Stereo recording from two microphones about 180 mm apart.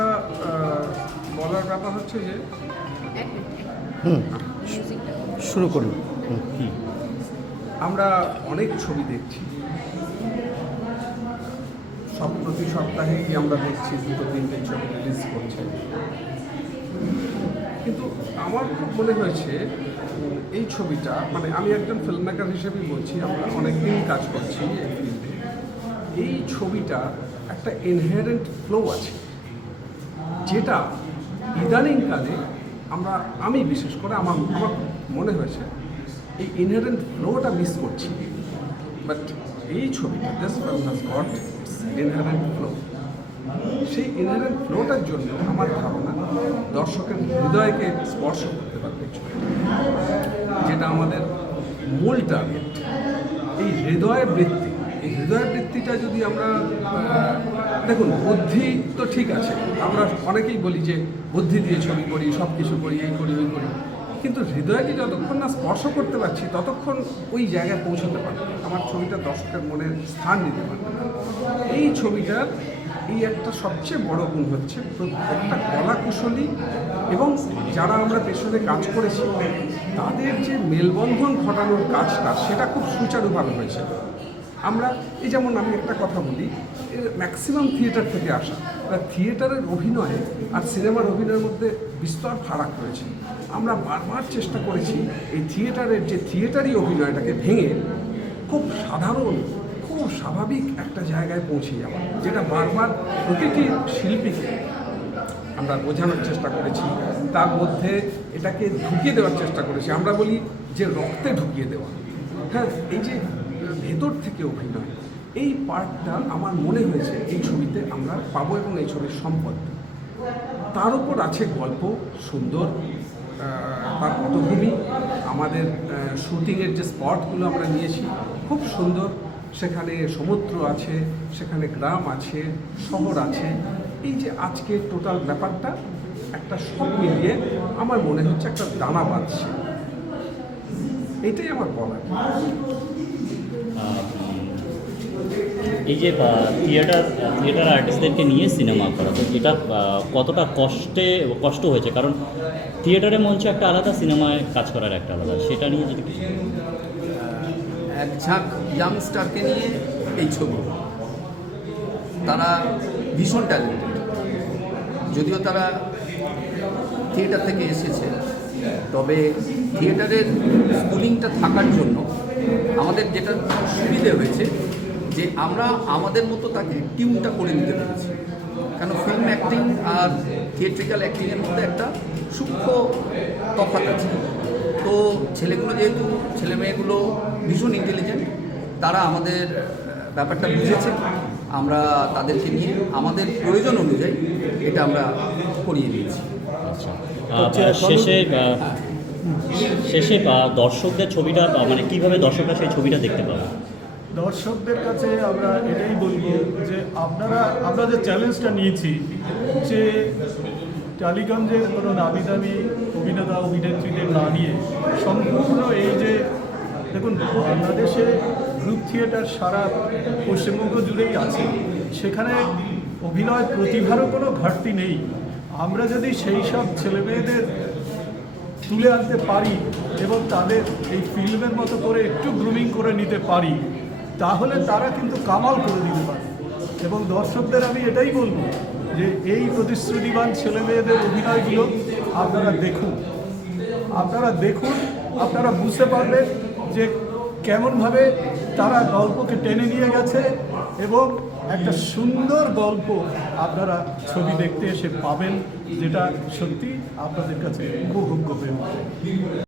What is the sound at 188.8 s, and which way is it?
A man's voice, 15° right (ahead or behind).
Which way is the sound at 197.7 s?
35° left (ahead or behind).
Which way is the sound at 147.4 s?
40° left (ahead or behind).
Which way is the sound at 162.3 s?
15° right (ahead or behind).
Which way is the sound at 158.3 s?
15° right (ahead or behind).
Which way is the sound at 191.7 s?
15° right (ahead or behind).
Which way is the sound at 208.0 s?
5° right (ahead or behind).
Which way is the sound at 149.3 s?
30° left (ahead or behind).